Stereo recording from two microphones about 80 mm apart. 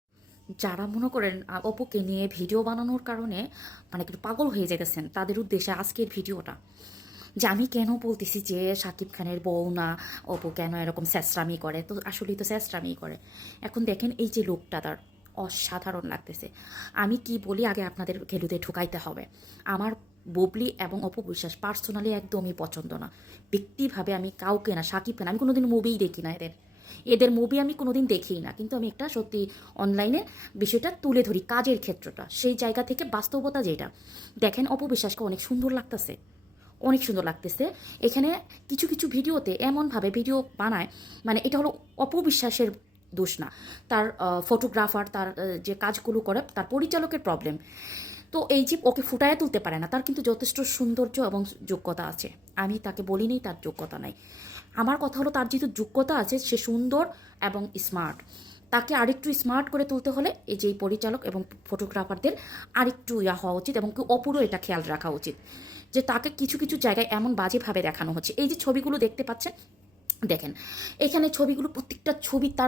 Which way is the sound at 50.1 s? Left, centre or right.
Right.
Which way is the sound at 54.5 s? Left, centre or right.
Right.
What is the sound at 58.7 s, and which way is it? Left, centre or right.
A woman's voice, right.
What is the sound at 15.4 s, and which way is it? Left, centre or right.
A woman's voice, right.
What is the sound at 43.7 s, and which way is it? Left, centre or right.
A woman's voice, right.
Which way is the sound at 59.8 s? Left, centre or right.
Right.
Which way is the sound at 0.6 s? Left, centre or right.
Right.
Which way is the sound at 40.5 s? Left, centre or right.
Right.